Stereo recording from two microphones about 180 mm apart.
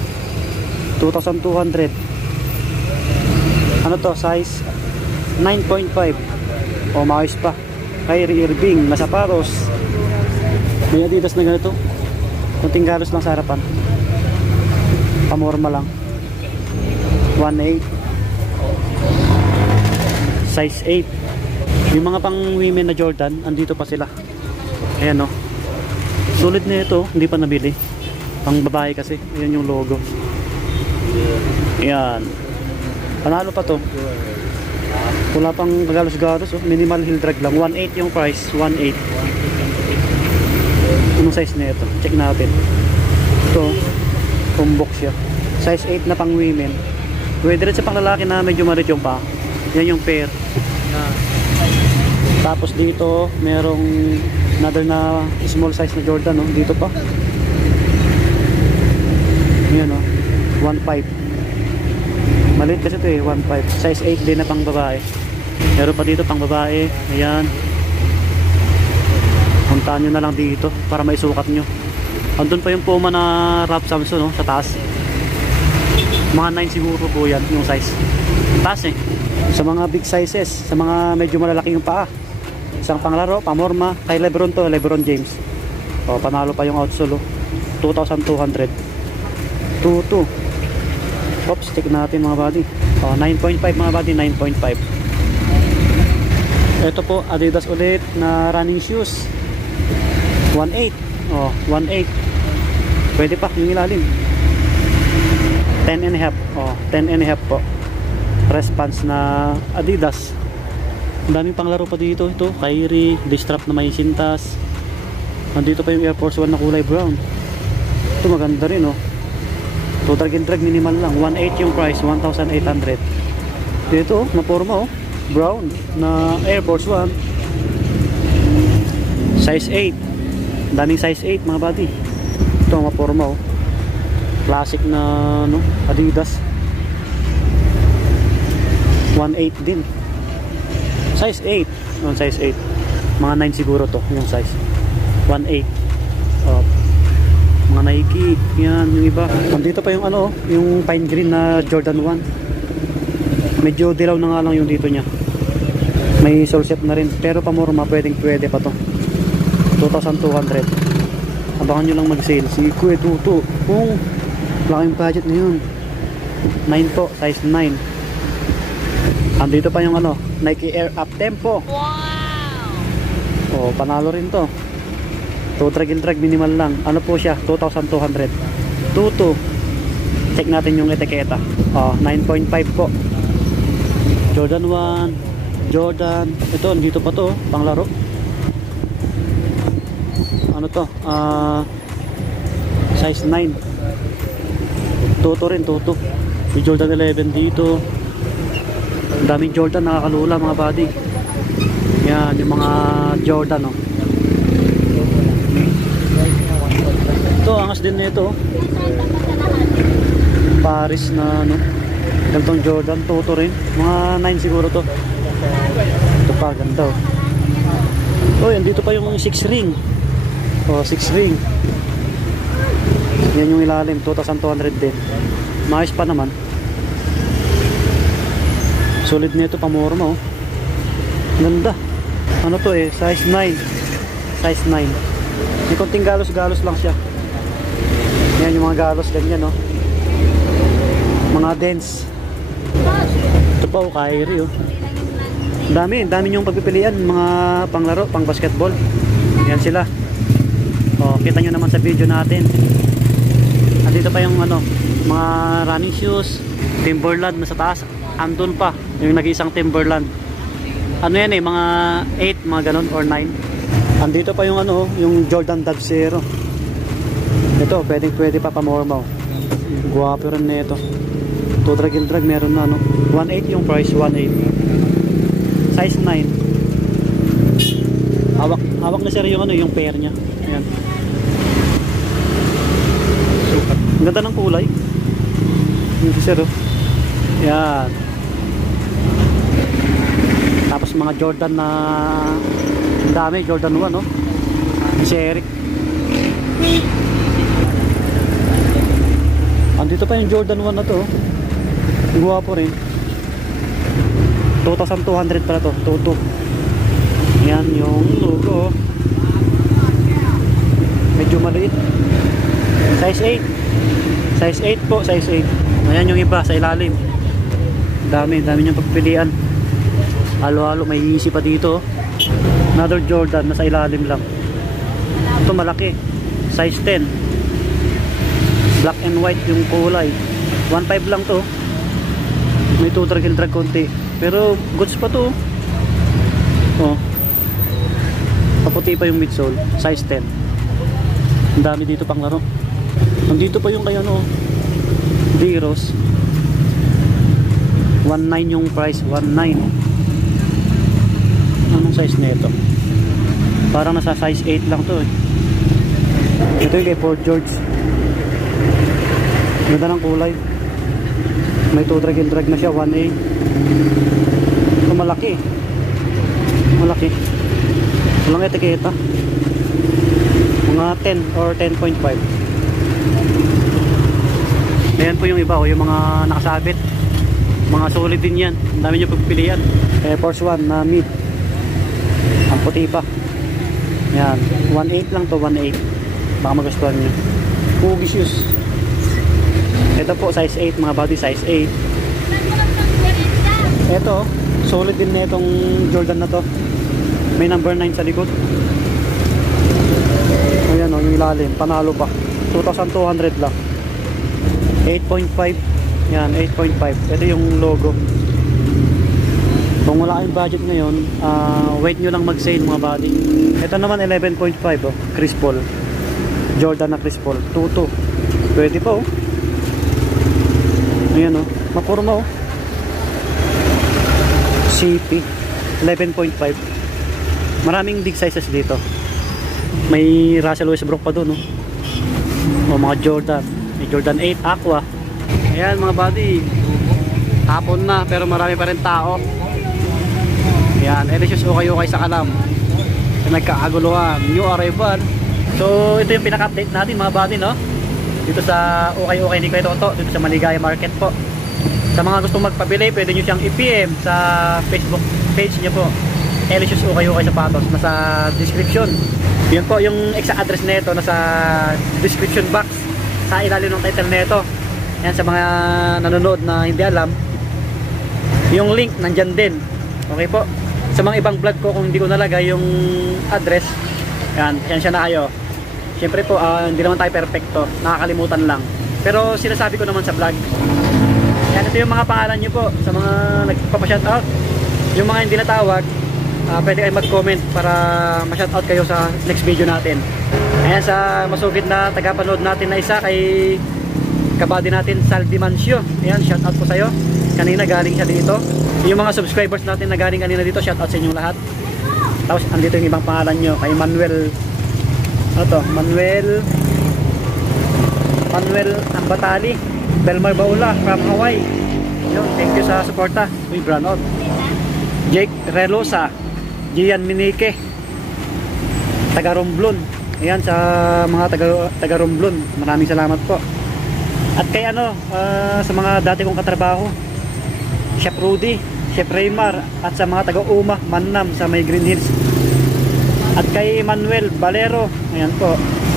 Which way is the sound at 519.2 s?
10° right (ahead or behind).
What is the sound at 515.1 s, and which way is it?
Speech, 5° right (ahead or behind).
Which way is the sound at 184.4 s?
30° right (ahead or behind).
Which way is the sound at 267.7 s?
15° right (ahead or behind).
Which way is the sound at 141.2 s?
15° right (ahead or behind).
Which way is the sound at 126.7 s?
20° right (ahead or behind).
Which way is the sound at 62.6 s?
15° right (ahead or behind).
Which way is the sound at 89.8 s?
15° right (ahead or behind).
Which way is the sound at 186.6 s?
30° right (ahead or behind).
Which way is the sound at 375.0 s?
5° right (ahead or behind).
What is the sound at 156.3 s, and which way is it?
Speech, 15° right (ahead or behind).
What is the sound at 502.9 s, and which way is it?
Speech, 10° right (ahead or behind).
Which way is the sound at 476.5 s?
5° right (ahead or behind).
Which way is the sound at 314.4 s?
5° right (ahead or behind).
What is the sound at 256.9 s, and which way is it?
Speech, 10° right (ahead or behind).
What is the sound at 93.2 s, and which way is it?
Speech, 5° right (ahead or behind).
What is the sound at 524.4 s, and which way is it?
Speech, 5° right (ahead or behind).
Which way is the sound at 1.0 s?
15° right (ahead or behind).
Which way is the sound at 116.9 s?
20° right (ahead or behind).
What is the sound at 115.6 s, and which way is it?
Speech, 25° right (ahead or behind).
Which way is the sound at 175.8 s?
10° right (ahead or behind).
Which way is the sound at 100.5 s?
20° right (ahead or behind).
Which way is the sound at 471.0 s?
5° right (ahead or behind).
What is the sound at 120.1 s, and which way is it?
Speech, 15° right (ahead or behind).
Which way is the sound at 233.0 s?
10° right (ahead or behind).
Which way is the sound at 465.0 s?
5° right (ahead or behind).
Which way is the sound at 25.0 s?
15° right (ahead or behind).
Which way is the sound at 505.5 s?
10° right (ahead or behind).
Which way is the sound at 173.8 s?
15° right (ahead or behind).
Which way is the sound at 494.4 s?
5° right (ahead or behind).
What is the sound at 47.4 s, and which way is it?
Speech, 10° right (ahead or behind).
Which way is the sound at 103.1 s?
10° right (ahead or behind).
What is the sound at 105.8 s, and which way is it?
Speech, 10° right (ahead or behind).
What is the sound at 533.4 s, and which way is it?
Speech, 10° right (ahead or behind).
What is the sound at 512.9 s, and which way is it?
Speech, 5° right (ahead or behind).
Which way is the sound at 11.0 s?
20° right (ahead or behind).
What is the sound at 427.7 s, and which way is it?
Speech, 10° right (ahead or behind).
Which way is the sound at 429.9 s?
5° right (ahead or behind).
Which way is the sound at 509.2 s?
10° right (ahead or behind).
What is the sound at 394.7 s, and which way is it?
Speech, 20° right (ahead or behind).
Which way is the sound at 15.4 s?
5° right (ahead or behind).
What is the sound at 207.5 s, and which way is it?
Speech, 25° right (ahead or behind).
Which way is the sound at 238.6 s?
Centre (ahead or behind).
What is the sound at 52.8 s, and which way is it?
Speech, 25° right (ahead or behind).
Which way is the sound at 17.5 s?
15° right (ahead or behind).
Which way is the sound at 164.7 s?
5° right (ahead or behind).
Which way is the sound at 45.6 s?
15° right (ahead or behind).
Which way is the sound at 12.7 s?
15° right (ahead or behind).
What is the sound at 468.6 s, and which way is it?
Speech, 5° right (ahead or behind).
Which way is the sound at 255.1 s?
15° right (ahead or behind).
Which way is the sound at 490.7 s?
5° right (ahead or behind).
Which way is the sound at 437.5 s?
5° right (ahead or behind).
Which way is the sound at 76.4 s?
15° right (ahead or behind).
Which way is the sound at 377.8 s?
10° right (ahead or behind).